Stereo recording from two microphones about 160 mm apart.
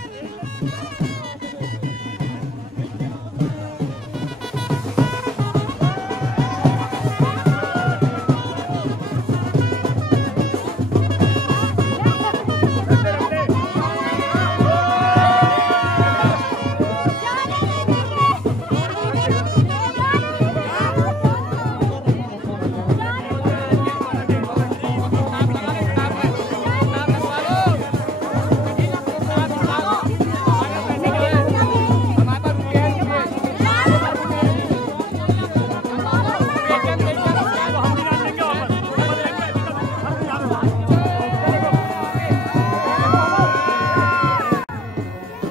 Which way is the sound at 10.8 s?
35° right (ahead or behind).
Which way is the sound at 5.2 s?
20° right (ahead or behind).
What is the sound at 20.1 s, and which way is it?
Music, 5° left (ahead or behind).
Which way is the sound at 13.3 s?
Centre (ahead or behind).